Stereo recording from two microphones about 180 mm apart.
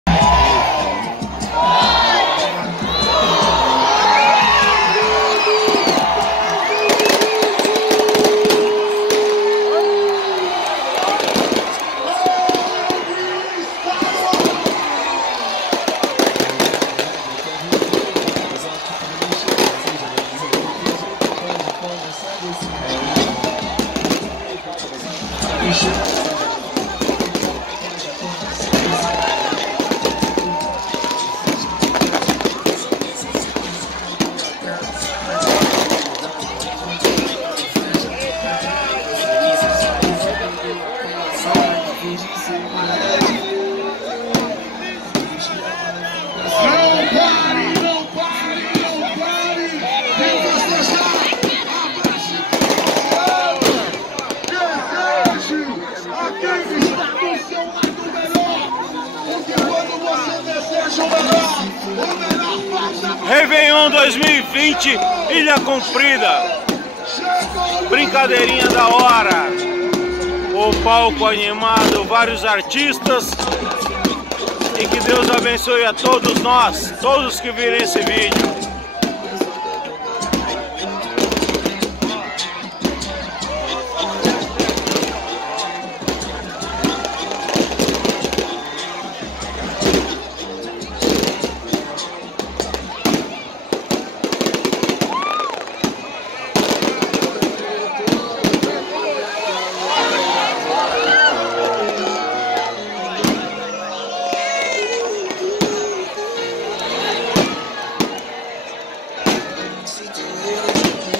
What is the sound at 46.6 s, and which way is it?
Music, 75° right (ahead or behind).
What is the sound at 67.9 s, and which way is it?
Speech, centre (ahead or behind).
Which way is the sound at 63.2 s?
Centre (ahead or behind).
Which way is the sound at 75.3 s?
5° right (ahead or behind).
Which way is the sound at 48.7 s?
70° right (ahead or behind).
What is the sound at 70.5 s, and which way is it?
Speech, 5° right (ahead or behind).